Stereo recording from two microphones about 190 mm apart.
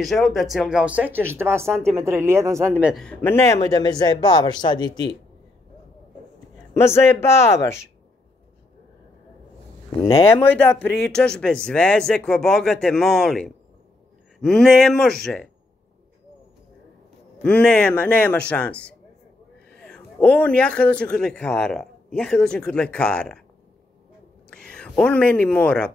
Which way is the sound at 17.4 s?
5° left (ahead or behind).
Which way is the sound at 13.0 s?
Centre (ahead or behind).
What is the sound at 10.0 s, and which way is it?
Speech, 15° left (ahead or behind).